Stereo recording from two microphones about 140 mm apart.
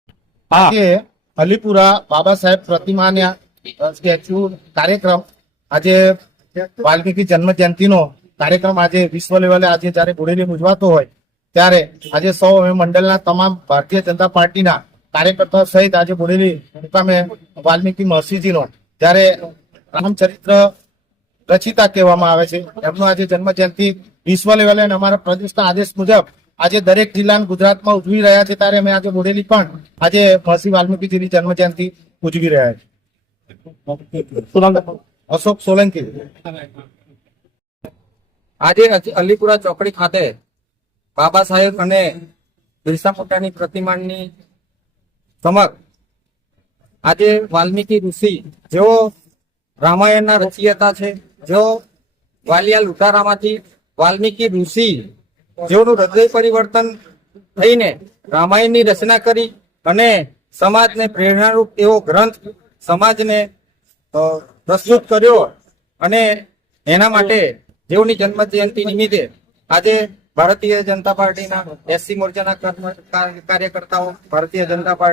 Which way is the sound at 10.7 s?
45° right (ahead or behind).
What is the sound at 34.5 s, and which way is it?
Speech, 40° left (ahead or behind).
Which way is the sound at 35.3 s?
15° right (ahead or behind).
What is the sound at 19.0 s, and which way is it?
A man's voice, 45° right (ahead or behind).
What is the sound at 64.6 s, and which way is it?
Speech, 50° right (ahead or behind).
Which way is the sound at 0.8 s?
45° right (ahead or behind).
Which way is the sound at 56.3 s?
50° right (ahead or behind).